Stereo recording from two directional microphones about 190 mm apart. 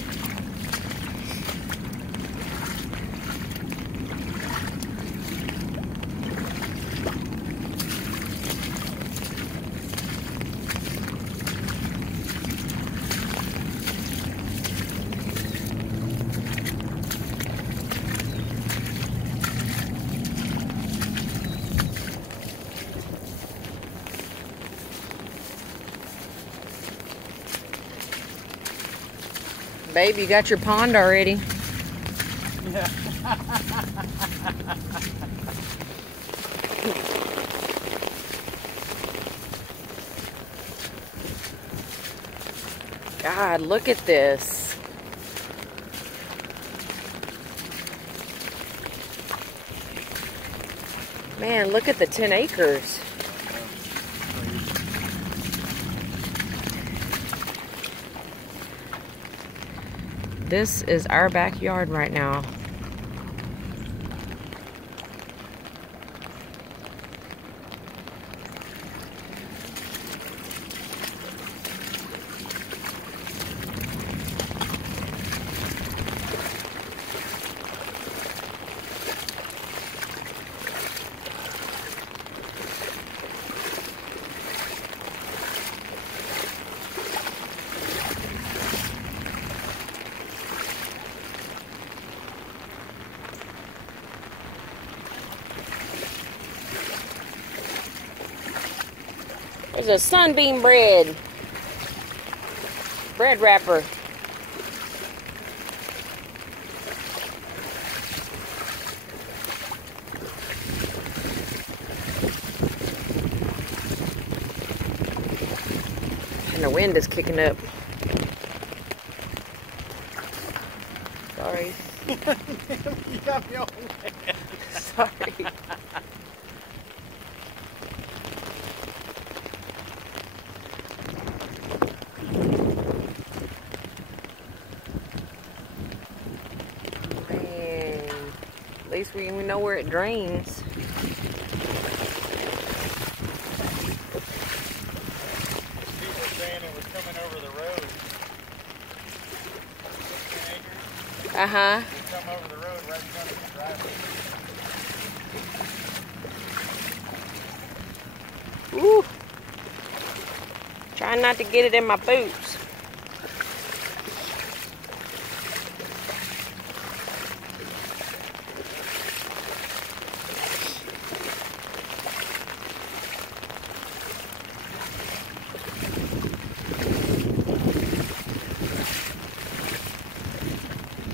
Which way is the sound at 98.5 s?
55° left (ahead or behind).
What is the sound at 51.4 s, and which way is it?
Speech, 15° right (ahead or behind).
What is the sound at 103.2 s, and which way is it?
Speech, 20° right (ahead or behind).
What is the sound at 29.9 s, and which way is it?
Speech, 10° right (ahead or behind).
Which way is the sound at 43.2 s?
5° right (ahead or behind).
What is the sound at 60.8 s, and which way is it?
Speech, centre (ahead or behind).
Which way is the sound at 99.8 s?
30° right (ahead or behind).